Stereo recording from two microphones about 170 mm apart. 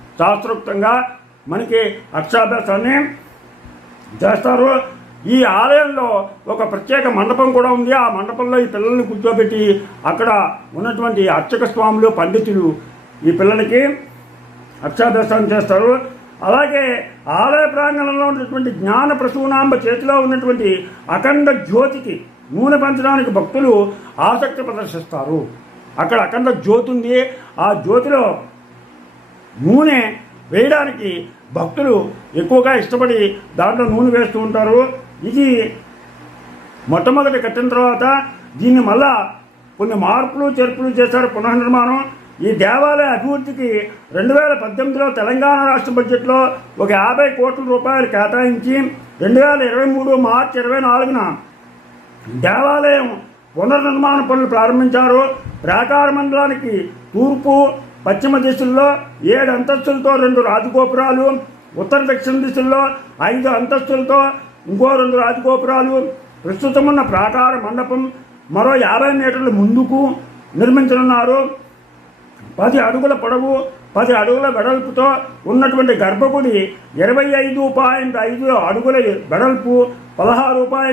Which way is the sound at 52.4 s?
15° left (ahead or behind).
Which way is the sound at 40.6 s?
20° left (ahead or behind).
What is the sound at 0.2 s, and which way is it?
A man's voice, 10° left (ahead or behind).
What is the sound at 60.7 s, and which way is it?
A man's voice, 20° left (ahead or behind).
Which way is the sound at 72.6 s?
15° left (ahead or behind).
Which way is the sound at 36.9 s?
10° left (ahead or behind).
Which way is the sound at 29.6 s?
15° left (ahead or behind).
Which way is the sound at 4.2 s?
15° left (ahead or behind).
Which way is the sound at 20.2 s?
15° left (ahead or behind).